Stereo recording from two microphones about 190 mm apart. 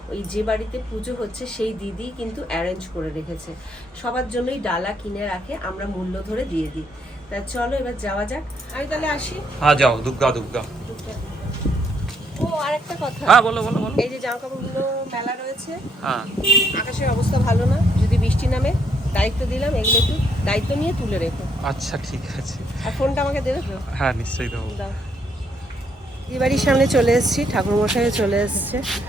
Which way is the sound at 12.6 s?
Centre (ahead or behind).